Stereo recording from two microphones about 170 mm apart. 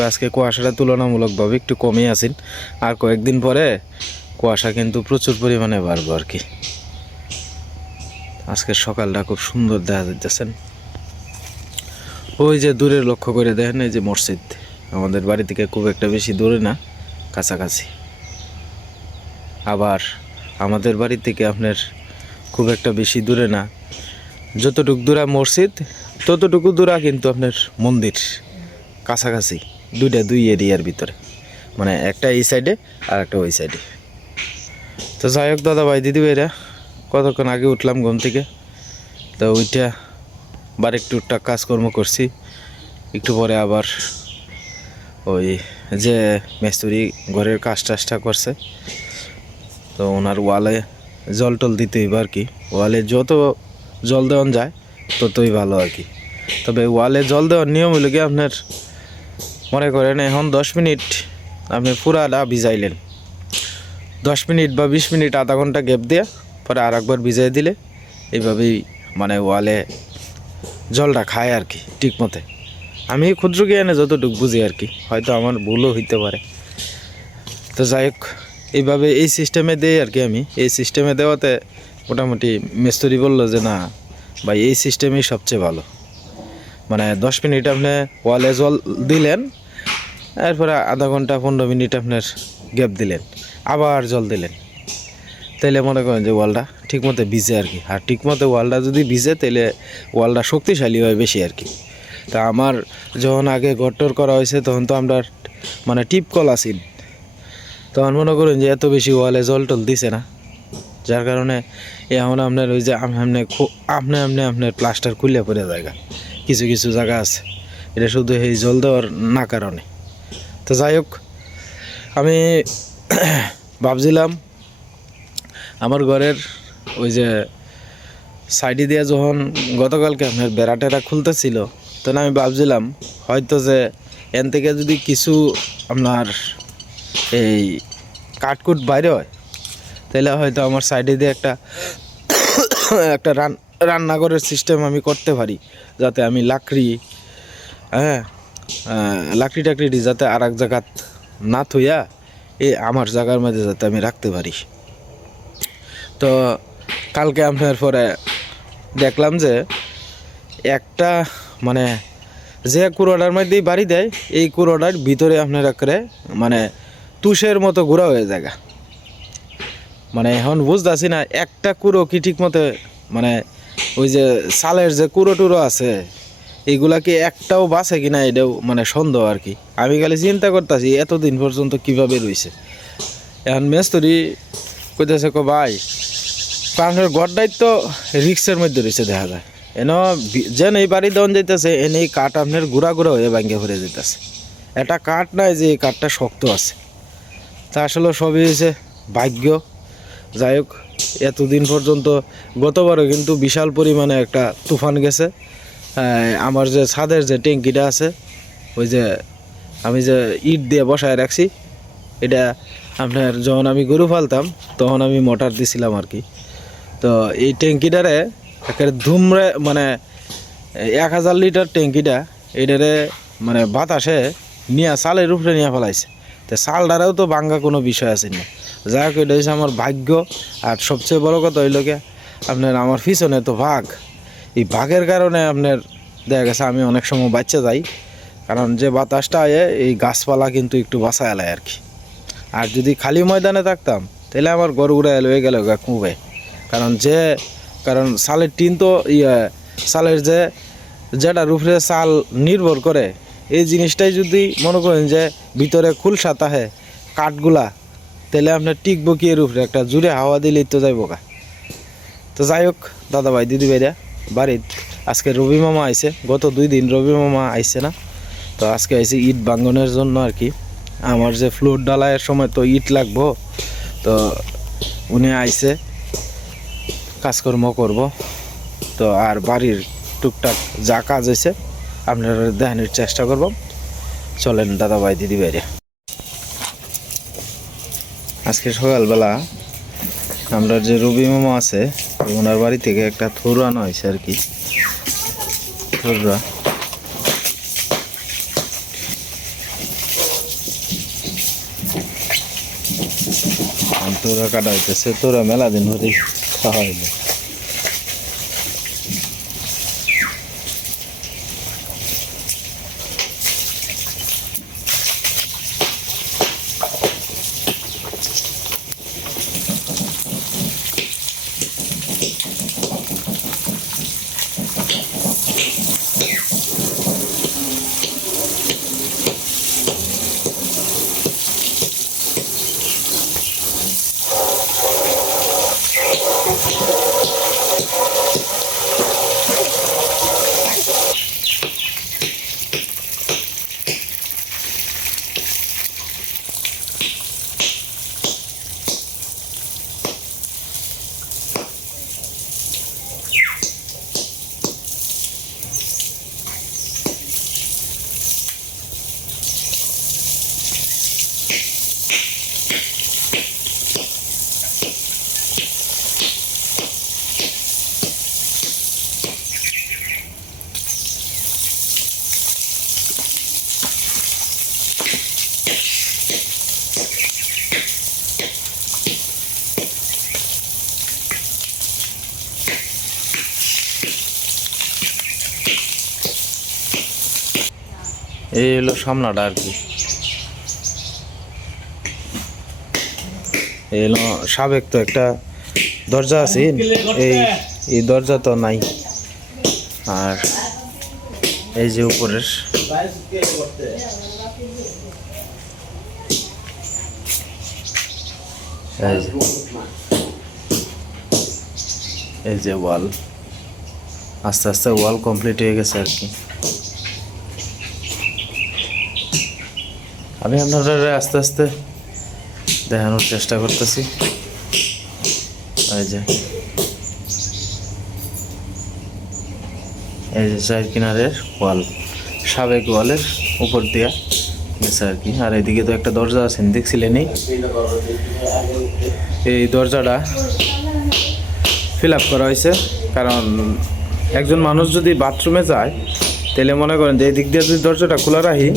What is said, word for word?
আজকে কুয়াশাটা তুলনামূলকভাবে একটু কমই আছেন, আর কয়েকদিন পরে কুয়াশা কিন্তু প্রচুর পরিমাণে বাড়বে আর কি। আজকের সকালটা খুব সুন্দর দেখা যাচ্ছেন। ওই যে দূরে লক্ষ্য করে দেখেন, এই যে মসজিদ আমাদের বাড়ি থেকে খুব একটা বেশি দূরে না, কাছাকাছি। আবার আমাদের বাড়ি থেকে আপনার খুব একটা বেশি দূরে না, যতটুকু দূরা মসজিদ ততটুকু দূরা কিন্তু আপনার মন্দির, কাছাকাছি। দুইটা দুই এরিয়ার ভিতরে, মানে একটা এই সাইডে আর একটা ওই সাইডে। তো যাই হোক দাদা ভাই দিদি ভাইরা, কতক্ষণ আগে উঠলাম ঘুম থেকে, তো ওইটা বার একটু টুকটাক কাজকর্ম করছি। একটু পরে আবার ওই যে মিস্ত্রি ঘরের কাজ টাজটা করছে, তো ওনার ওয়ালে জল টল দিতে হইব আর কি। ওয়ালে যত জল দেওয়ান যায় ততই ভালো আর কি। তবে ওয়ালে জল দেওয়ার নিয়ম হইল কি, আপনার মনে করেন এখন দশ মিনিট আপনি পুরাটা ভিজাইলেন, দশ মিনিট বা বিশ মিনিট আধা ঘন্টা গ্যাপ দিয়ে পরে আর একবার ভিজাই দিলে এইভাবেই মানে ওয়ালে জলটা খায় আর কি ঠিক মতে। আমি ক্ষুদ্র জ্ঞানে যতটুকু বুঝি আর কি, হয়তো আমার ভুলও হইতে পারে। তো যাই হোক এইভাবে এই সিস্টেমে দেই আর কি। আমি এই সিস্টেমে দেওয়াতে মোটামুটি মিস্ত্রি বললো যে না ভাই এই সিস্টেমেই সবচেয়ে ভালো। মানে দশ মিনিট আপনি ওয়ালে জল দিলেন, এরপরে আধা ঘন্টা পনেরো মিনিট আপনার গ্যাপ দিলেন, আবার জল দিলেন, তাইলে মনে করেন যে ওয়ালটা ঠিকমতো ভিজে আর কি। আর ঠিকমতো ওয়ালটা যদি ভিজে তাহলে ওয়ালটা শক্তিশালী হয় বেশি আর কি। তা আমার যখন আগে গট্টর করা হয়েছে তখন তো আমরা মানে টিপ কল আসিন, তখন মনে করেন যে এত বেশি ওয়ালে জল টল দিছে না, যার কারণে এখন আপনার ওই যে আপনি আপনি আপনি আপনার প্লাস্টার খুলে পড়ে জায়গা কিছু কিছু জায়গা আছে, এটা শুধু এই জল দেওয়ার না কারণে। তো যাই হোক আমি ভাবছিলাম আমার ঘরের ওই যে সাইডে দিয়ে যখন গতকালকে আপনার বেড়া টেরা খুলতেছিল, তখন আমি ভাবছিলাম হয়তো যে এন থেকে যদি কিছু আপনার এই কাঠকুট বাইরে হয় তাহলে হয়তো আমার সাইডে দিয়ে একটা একটা রান রান্নাঘরের সিস্টেম আমি করতে পারি, যাতে আমি লাকড়ি হ্যাঁ লাকড়ি টাকড়ি যাতে আর এক জায়গা না থইয়া এ আমার জায়গার মধ্যে যাতে আমি রাখতে পারি। তো কালকে আপনার পরে দেখলাম যে একটা মানে যে কুড়োটার মধ্যেই বাড়ি দেয়, এই কুড়োটার ভিতরে আপনার করে মানে তুষের মতো ঘোরা হয়ে জায়গা। মানে এখন বুঝতেছি না একটা কুড়ো কি ঠিক মতো মানে ওই যে সালের যে কুড়ো টুড়ো আছে এইগুলা কি একটাও বাঁচে কিনা এটাও মানে সন্দেহ আর কি। আমি খালি চিন্তা করতেছি এতদিন পর্যন্ত কীভাবে রয়েছে। এখন মিস্ত্রি কইতেছে কো ভাই আপনার গড়টাই তো রিক্সের মধ্যে রয়েছে দেখা যায়, এন যেন এই বাড়ি দেওয়ান যাইতেছে এনেই কাঠ আপনার গুঁড়া গুঁড়া হয়ে ভাঙ্গে ভরে যেতেছে। এটা কাঠ নাই যে এই কাঠটা শক্ত আছে, তা আসলে সবই হয়েছে ভাগ্য। যাই হোক এতদিন পর্যন্ত গতবারও কিন্তু বিশাল পরিমাণে একটা তুফান গেছে। আমার যে ছাদের যে ট্যাঙ্কিটা আছে, ওই যে আমি যে ইট দিয়ে বসায় রাখছি, এটা আপনার যখন আমি গরু ফালতাম তখন আমি মোটর দিছিলাম আর কি। তো এই ট্যাঙ্কিটারে একেবারে ধুমরে মানে এক হাজার লিটার ট্যাঙ্কিটা এটারে মানে বাতাসে নিয়ে চালের উপরে নিয়ে ফেলাইছে। তো চালটারেও তো ভাঙ্গা কোনো বিষয় আছে না। যাই হোক এটা হচ্ছে আমার ভাগ্য। আর সবচেয়ে বড় কথা হইল কি আপনার আমার পিছনে তো ভাগ এই বাঘের কারণে আপনার দেখা গেছে আমি অনেক সময় বাচ্চা যাই, কারণ যে বাতাসটা আয়ে এই গাছপালা কিন্তু একটু বাঁচা এলায় আর কি। আর যদি খালি ময়দানে থাকতাম তাহলে আমার গরু উড়ে হয়ে গেল কুঁবে, কারণ যে কারণ চালের টিন তো ইয়ে চালের যে যেটার উপরে চাল নির্ভর করে এই জিনিসটাই যদি মনে করেন যে ভিতরে খুলসা তাহে কাঠগুলা, তাহলে আপনার টিকবো কি এর উপরে, একটা জুড়ে হাওয়া দিলেই তো যাইব গা। তো যাই হোক দাদা ভাই দিদি ভাইরা বাড়ির আজকে রবি মামা আইছে, গত দুই দিন রবি মামা আইছে না, তো আজকে আইছে ইট ভাঙনের জন্য আর কি। আমার যে ফ্লোর ডালাইয়ের সময় তো ইট লাগবো, তো উনি আইছে কাজকর্ম করব। তো আর বাড়ির টুকটাক যা কাজ হয়েছে আপনারা দেখানোর চেষ্টা করব। চলেন দাদা ভাই দিদি ভাইরে। আজকে সকালবেলা আমরা যে রবি মামা আছে ওনার বাড়ি থেকে একটা থুর আনা হয়েছে আর কি। থুররা তোরা কাটা হইতেছে, তোরা মেলা দিন ধরে খাওয়া হইলো। এই হলো সামনাটা আর কি। এই হলো সাবেক তো একটা দরজা আছে, এই এই দরজা তো নাই। আর এই যে উপরের এই যে ওয়াল, আস্তে আস্তে ওয়াল কমপ্লিট হয়ে গেছে আর কি। আমি আপনারা আস্তে আস্তে দেখানোর চেষ্টা করতেছি। এই যে এই যে চার কিনারের ওয়াল, সাবেক ওয়ালের উপর দিয়া গেছে আর কি। আর এইদিকে তো একটা দরজা আছে দেখছিলেনই, এই দরজাটা ফিল আপ করা হয়েছে। কারণ একজন মানুষ যদি বাথরুমে যায় তাহলে মনে করেন যে এই দিক দিয়ে যদি দরজাটা খোলা রাখি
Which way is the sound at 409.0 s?
Centre (ahead or behind).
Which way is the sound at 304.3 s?
5° left (ahead or behind).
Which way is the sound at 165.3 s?
Centre (ahead or behind).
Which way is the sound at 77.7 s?
Centre (ahead or behind).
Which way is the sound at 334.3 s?
5° right (ahead or behind).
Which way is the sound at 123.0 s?
Centre (ahead or behind).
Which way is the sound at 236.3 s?
Centre (ahead or behind).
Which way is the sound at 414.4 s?
Centre (ahead or behind).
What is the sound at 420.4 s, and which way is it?
Speech, centre (ahead or behind).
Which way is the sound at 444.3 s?
10° left (ahead or behind).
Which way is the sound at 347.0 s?
60° left (ahead or behind).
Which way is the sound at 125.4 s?
Centre (ahead or behind).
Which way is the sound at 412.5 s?
Centre (ahead or behind).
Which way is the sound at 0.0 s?
10° left (ahead or behind).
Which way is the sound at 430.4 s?
5° left (ahead or behind).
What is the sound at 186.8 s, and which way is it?
Speech, centre (ahead or behind).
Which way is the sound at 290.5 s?
Centre (ahead or behind).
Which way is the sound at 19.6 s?
Centre (ahead or behind).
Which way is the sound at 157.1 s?
Centre (ahead or behind).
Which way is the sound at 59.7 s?
Centre (ahead or behind).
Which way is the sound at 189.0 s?
Centre (ahead or behind).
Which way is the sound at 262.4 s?
Centre (ahead or behind).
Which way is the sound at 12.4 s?
5° left (ahead or behind).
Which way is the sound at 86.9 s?
Centre (ahead or behind).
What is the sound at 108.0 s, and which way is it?
Speech, centre (ahead or behind).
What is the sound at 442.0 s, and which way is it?
A man's voice, 10° left (ahead or behind).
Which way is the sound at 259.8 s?
Centre (ahead or behind).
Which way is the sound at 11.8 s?
5° left (ahead or behind).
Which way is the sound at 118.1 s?
5° left (ahead or behind).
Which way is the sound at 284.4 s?
Centre (ahead or behind).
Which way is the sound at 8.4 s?
5° left (ahead or behind).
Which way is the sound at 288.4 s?
5° left (ahead or behind).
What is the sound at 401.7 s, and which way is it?
Speech, centre (ahead or behind).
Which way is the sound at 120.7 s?
Centre (ahead or behind).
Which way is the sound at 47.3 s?
Centre (ahead or behind).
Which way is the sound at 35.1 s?
Centre (ahead or behind).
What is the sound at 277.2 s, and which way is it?
Speech, centre (ahead or behind).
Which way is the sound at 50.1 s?
Centre (ahead or behind).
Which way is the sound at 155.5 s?
Centre (ahead or behind).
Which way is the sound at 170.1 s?
Centre (ahead or behind).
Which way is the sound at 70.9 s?
Centre (ahead or behind).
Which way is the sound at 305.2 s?
5° right (ahead or behind).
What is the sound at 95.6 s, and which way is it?
Speech, 5° left (ahead or behind).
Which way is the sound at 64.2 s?
Centre (ahead or behind).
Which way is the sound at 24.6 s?
5° left (ahead or behind).